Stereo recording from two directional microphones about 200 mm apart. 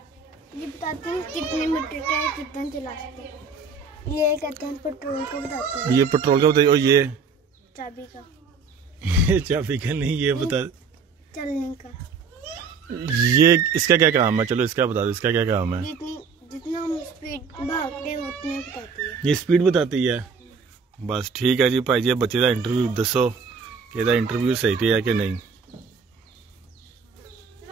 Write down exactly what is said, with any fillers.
ये बताते हैं कितने मीटर का है, कितना चला सकते हैं। ये कहते हैं पेट्रोल का बताते हैं। ये पेट्रोल का बताइए। और ये चाबी का। ये चाबी का नहीं, ये बता चलने का। ये इसका क्या काम है? चलो इसका बता दो, इसका क्या काम है? जितनी जितना हम स्पीड भागते हैं उतने बताती है। ये स्पीड बताती है। बस ठीक है जी भाई जी, बच्चे का इंटरव्यू दसो कि इंटरव्यू सही है कि नहीं।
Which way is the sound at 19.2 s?
5° left (ahead or behind).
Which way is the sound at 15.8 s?
40° left (ahead or behind).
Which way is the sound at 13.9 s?
15° right (ahead or behind).